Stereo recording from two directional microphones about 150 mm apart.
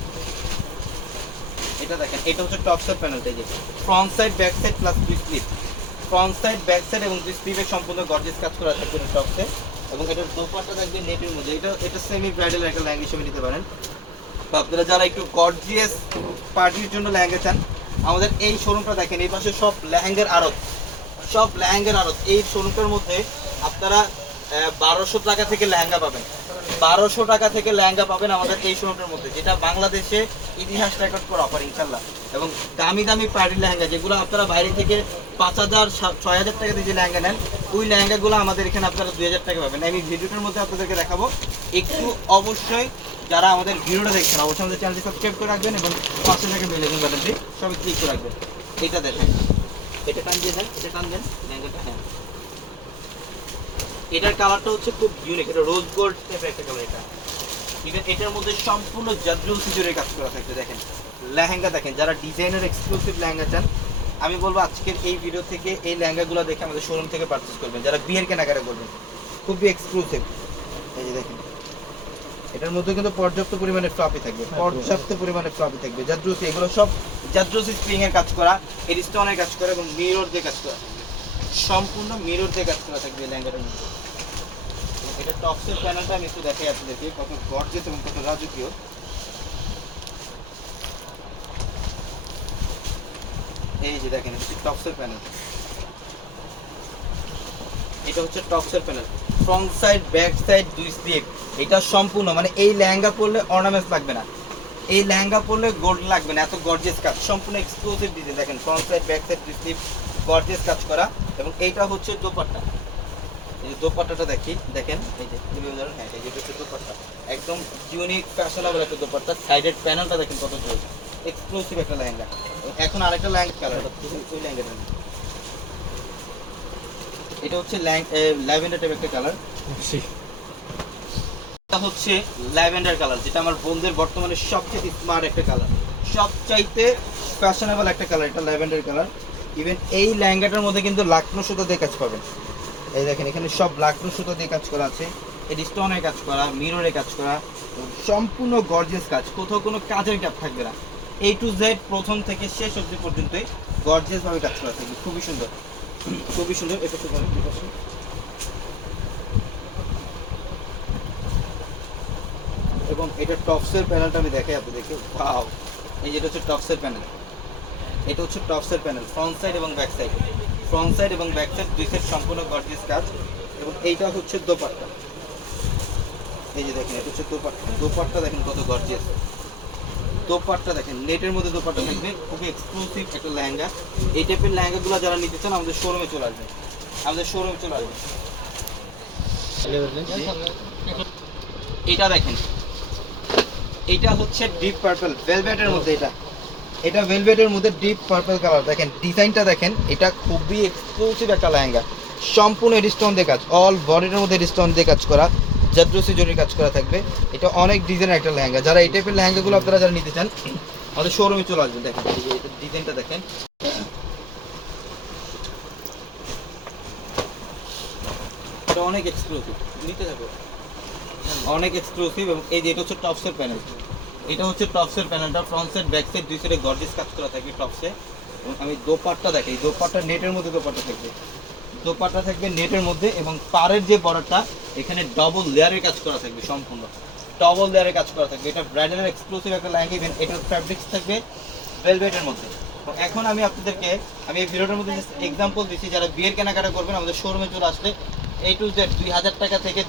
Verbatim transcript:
এটা দেখেন, এটা হচ্ছে টপ সাইড প্যানেলটা। এই যে front side, back side plus দুই slip, front side, back side এবং দুই স্লিপে সম্পূর্ণ গর্জিয়াস কাজ করা থাকবে টপসে। এবং এটার দোপাট্টা থাকবে নেটের মধ্যে। এটা এটা সেমি ব্রাইডাল একটা লেহেঙ্গা হিসেবে নিতে পারেন। তো আপনারা যারা একটু গর্জিয়াস পার্টির জন্য লেহেঙ্গা চান, আমাদের এই শোরুমটা দেখেন, এই পাশে সব লেহেঙ্গার আড়ত, সব লেহেঙ্গার আড়ত। এই শোরুমটার মধ্যে আপনারা বারোশো টাকা থেকে লেহেঙ্গা পাবেন, বারোশো টাকা থেকে লেহেঙ্গা পাবেন আমাদের এই শোরুমটার মধ্যে, যেটা বাংলাদেশে ইতিহাস রেকর্ড করা অফার ইনশাল্লাহ। এবং দামি দামি পার্টির লেহেঙ্গা যেগুলো আপনারা বাইরে থেকে পাঁচ হাজার ছয় হাজার টাকা দিয়ে যে লেহেঙ্গা নেন, ওই লেহেঙ্গাগুলো আমাদের এখানে আপনারা দুই হাজার টাকা পাবেন। আমি ভিডিওটার মধ্যে আপনাদেরকে দেখাবো। একটু অবশ্যই যারা আমাদের ভিডিওটা দেখছেন অবশ্যই আমাদের চ্যানেলটি সাবস্ক্রাইব করে রাখবেন এবং পাশে থেকে বেল আইকন বাটনটি সবাই ক্লিক করে রাখবেন। এটা দেখেন, এটা টান দিয়ে দেন, এটা টান দেন লেহেঙ্গাটা। হ্যাঁ, এটার কালারটা হচ্ছে খুব ইউনিক, এটা রোজ গোল্ড টাইপের একটা কালার। এটা ইভেন এটার মধ্যে সম্পূর্ণ জাদ্রুল সিজরে কাজ করা থাকবে। দেখেন লেহেঙ্গা দেখেন, যারা ডিজাইনার এক্সক্লুসিভ লেহেঙ্গা চান, আমি বলবো আজকের এই ভিডিও থেকে এই লেহেঙ্গাগুলো দেখে আমাদের শোরুম থেকে পারচেজ করবেন, যারা বিয়ের কেনাকাটা করবেন, খুবই এক্সক্লুসিভ। এই যে দেখেন, এটার মধ্যে কিন্তু পর্যাপ্ত পরিমাণে ফ্লপি থাকবে, পর্যাপ্ত পরিমাণে ফ্লপি থাকবে। জাদ্রুসি, এগুলো সব জাদ্রুসি স্প্রিং এর কাজ করা, এরিস্টনের কাজ করা এবং মিরর দিয়ে কাজ করা, সম্পূর্ণ মিরর দিয়ে কাজ করা থাকবে লেহেঙ্গাটার মধ্যে। এটা টপসের প্যানেলটা আমি একটু দেখাই আপনাদেরকে, কত গর্জিয়াস এবং কত রাজকীয়। এই যে দেখেন, এটা টপসের প্যানেল, এটা হচ্ছে টপসের panel. Front side, back side, দুই স্লিপ। এটা সম্পূর্ণ মানে এই লেহেঙ্গা পরলে অর্নামেন্টস লাগবে না, এই লেহেঙ্গা পরলে গোল্ড লাগবে না, এত গর্জিয়াস কাজ, সম্পূর্ণ এক্সক্লুসিভ ডিজাইন। দেখেন ফ্রন্ট সাইড, ব্যাক সাইড, দুই স্লিপ, গর্জিয়াস কাজ করা। এবং এইটা হচ্ছে দোপাট্টা, এই যে দোপাট্টাটা দেখি, দেখেন এই যে হ্যাঁ, এই যে হচ্ছে দোপাট্টা, একদম ইউনিক ফ্যাশনেবল একটা দোপাট্টা। সাইডের প্যানেলটা দেখেন কত জোর, এক্সক্লুসিভ একটা লেহেঙ্গা। এখন আরেকটা লেহেঙ্গা কালার, ওই লেহেঙ্গাটা এটা হচ্ছে ল্যাভেন্ডার টাইপ একটা কালার। এটা হচ্ছে ল্যাভেন্ডার কালার, যেটা আমার বোনদের বর্তমানে সবচেয়ে স্মার্ট একটা কালার, সবচাইতে ফ্যাশনেবল একটা কালার, এটা ল্যাভেন্ডার কালার। ইভেন এই লেহেঙ্গাটার মধ্যে কিন্তু লাকনো সুতা দিয়ে কাজ পাবেন। এই দেখেন, এখানে সব লাকনো সুতা দিয়ে কাজ করা আছে, এটি স্টোনের কাজ করা, মিররে কাজ করা, সম্পূর্ণ গর্জিয়াস কাজ, কোথাও কোনো কাজের গ্যাপ থাকবে না। এ টু জেড প্রথম থেকে শেষ অবধি পর্যন্তই গর্জিয়াস ভাবে কাজ করা থাকবে, খুবই সুন্দর, খুবই সুন্দর। এটা তো ভালো, ঠিক আছে। এবং এটা টপসের প্যানেলটা আমি দেখাই আপনাদেরকে। ওয়াও, এই যেটা হচ্ছে টপসের প্যানেল, এটা হচ্ছে টপসের প্যানেল, ফ্রন্ট সাইড এবং ব্যাক সাইড, ফ্রন্ট সাইড এবং ব্যাক সাইড দুই সাইড সম্পূর্ণ গর্জিয়াস কাজ। এবং এইটা হচ্ছে দোপাট্টা, এই যে দেখেন, এটা হচ্ছে দোপাট্টা, দোপাট্টা দেখেন কত গর্জিয়াস, দোপাট্টা দেখেন নেটের মধ্যে দোপাট্টা থাকবে, খুবই এক্সক্লুসিভ একটা লেহেঙ্গা। এই টাইপের লেহেঙ্গাগুলো যারা নিতে চান আমাদের শোরুমে চলে আসবেন, আমাদের শোরুমে চলে আসবেন। এটা দেখেন, এটা হচ্ছে ডিপ পার্পল ভেলভেটের মধ্যে, এটা এটা ভেলভেটের মধ্যে ডিপ পার্পল কালার। দেখেন ডিজাইনটা দেখেন, এটা খুবই এক্সক্লুসিভ একটা লেহেঙ্গা, সম্পূর্ণ এডিস্টোন দিয়ে কাজ, অল বডির মধ্যে এডিস্টোন দিয়ে কাজ করা, জাদ্রুসি জরির কাজ করা থাকবে। এটা অনেক ডিজাইনের একটা লেহেঙ্গা, যারা এই টাইপের লেহেঙ্গাগুলো আপনারা যারা নিতে চান আমাদের শোরুমে চলে আসবেন। দেখেন এই যে ডিজাইনটা দেখেন, এটা অনেক এক্সক্লুসিভ, নিতে থাকো, অনেক এক্সক্লুসিভ। এবং এই যে এটা হচ্ছে টপসের প্যানেল, এটা হচ্ছে টপসের প্যানেলটা, ফ্রন্ট সাইড ব্যাক সাইড দুই সাইডে গর্জিয়াস কাজ করা থাকবে টপসে। এবং আমি দোপাট্টা দেখাই, দোপাট্টা নেটের মধ্যে দোপাট্টা থাকবে, দোপাট্টা থাকবে নেটের মধ্যে। এবং পাড়ের যে বর্ডারটা এখানে ডবল লেয়ারের কাজ করা থাকবে, সম্পূর্ণ ডবল লেয়ারের কাজ করা থাকবে। এটা ব্রাইডালের এক্সক্লুসিভ একটা লেহেঙ্গা, ইভেন এটার ফ্যাব্রিক্স থাকবে ভেলভেটের মধ্যে। তো এখন আমি আপনাদেরকে আমি এই ভিডিওটার মধ্যে এক্সাম্পল দিচ্ছি, যারা বিয়ের কেনাকাটা করবেন আমাদের শোরুমে চলে আসলে এই টু জেড দুই হাজার টাকা থেকে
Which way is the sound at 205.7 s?
10° left (ahead or behind).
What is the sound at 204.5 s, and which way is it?
Speech, 5° right (ahead or behind).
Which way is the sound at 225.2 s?
25° left (ahead or behind).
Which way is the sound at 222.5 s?
40° left (ahead or behind).